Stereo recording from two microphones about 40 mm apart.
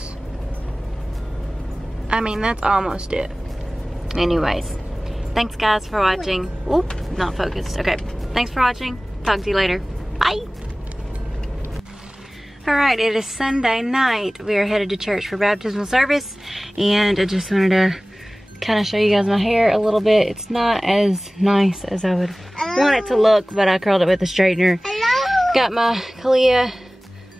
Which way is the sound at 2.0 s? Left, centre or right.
Right.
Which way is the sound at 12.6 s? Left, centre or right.
Centre.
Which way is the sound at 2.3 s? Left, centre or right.
Right.